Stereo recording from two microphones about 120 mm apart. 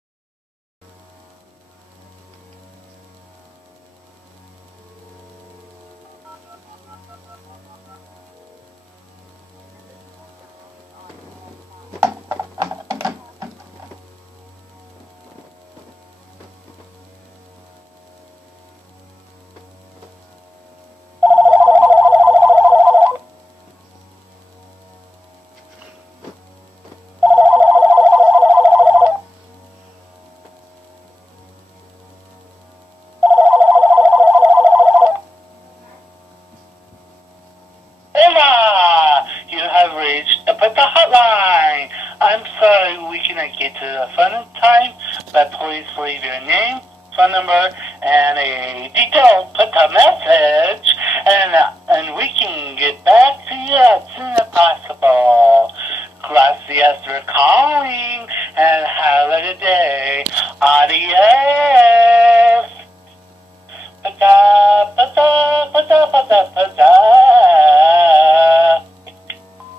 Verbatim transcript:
I'm sorry we cannot get to the phone in time, but please leave your name, phone number, and a detailed put the message, and and we can get back to you as soon as possible. Gracias for calling, and have a good day. Adios. Ba-da, ba-da, ba-da, ba-da, ba-da.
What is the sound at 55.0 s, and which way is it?
Radio, 20° right (ahead or behind).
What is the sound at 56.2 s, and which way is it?
Speech, 15° right (ahead or behind).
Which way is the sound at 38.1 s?
15° right (ahead or behind).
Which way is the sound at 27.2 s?
10° right (ahead or behind).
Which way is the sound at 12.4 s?
20° right (ahead or behind).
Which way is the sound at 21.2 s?
15° right (ahead or behind).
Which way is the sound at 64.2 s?
10° right (ahead or behind).